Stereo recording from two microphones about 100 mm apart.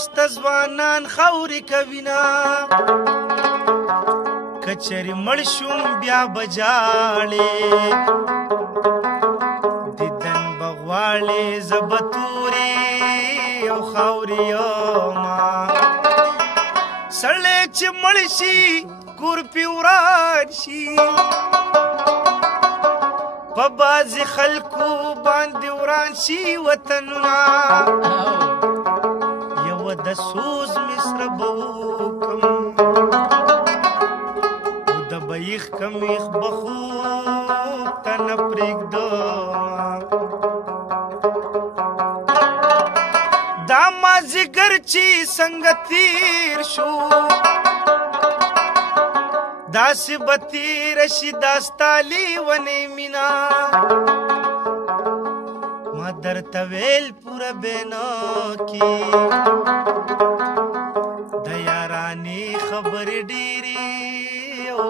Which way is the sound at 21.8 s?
30° right (ahead or behind).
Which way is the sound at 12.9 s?
20° left (ahead or behind).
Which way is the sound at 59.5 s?
30° right (ahead or behind).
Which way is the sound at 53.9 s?
35° right (ahead or behind).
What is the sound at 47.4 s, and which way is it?
Music, 35° right (ahead or behind).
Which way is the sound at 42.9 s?
45° right (ahead or behind).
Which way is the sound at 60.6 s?
35° right (ahead or behind).